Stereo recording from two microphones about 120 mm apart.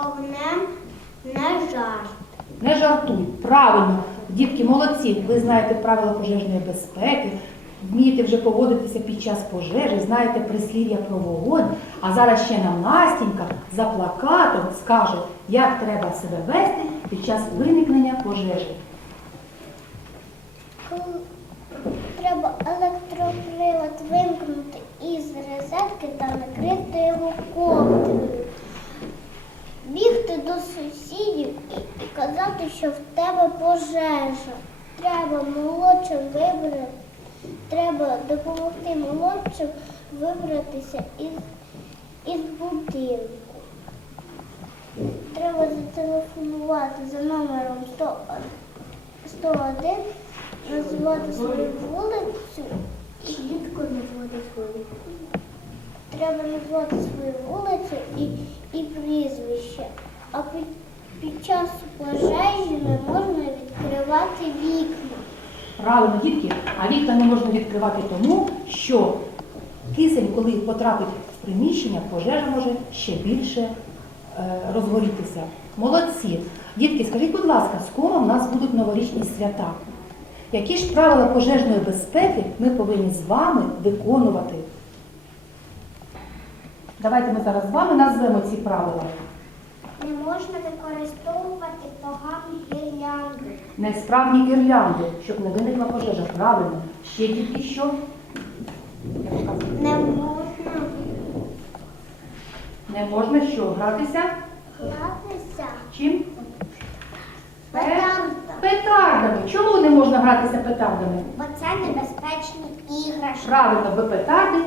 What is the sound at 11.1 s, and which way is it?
Speech, 40° left (ahead or behind).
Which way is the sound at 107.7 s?
25° left (ahead or behind).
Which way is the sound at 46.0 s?
15° left (ahead or behind).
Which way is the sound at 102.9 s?
25° left (ahead or behind).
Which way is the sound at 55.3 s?
20° left (ahead or behind).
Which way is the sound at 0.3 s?
20° left (ahead or behind).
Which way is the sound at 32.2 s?
20° left (ahead or behind).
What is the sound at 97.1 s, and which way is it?
Speech, 20° left (ahead or behind).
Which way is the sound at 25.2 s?
25° left (ahead or behind).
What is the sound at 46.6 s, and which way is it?
A child's voice, 30° left (ahead or behind).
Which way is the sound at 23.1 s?
15° left (ahead or behind).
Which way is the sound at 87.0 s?
25° left (ahead or behind).